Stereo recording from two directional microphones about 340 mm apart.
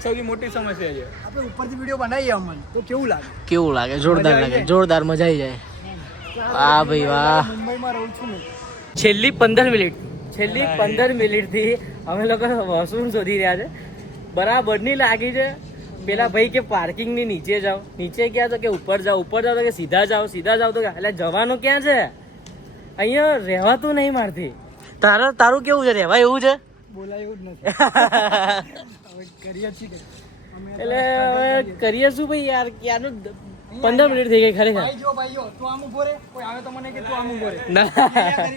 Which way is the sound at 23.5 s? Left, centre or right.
Centre.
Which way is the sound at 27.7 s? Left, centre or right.
Centre.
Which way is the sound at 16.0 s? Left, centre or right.
Left.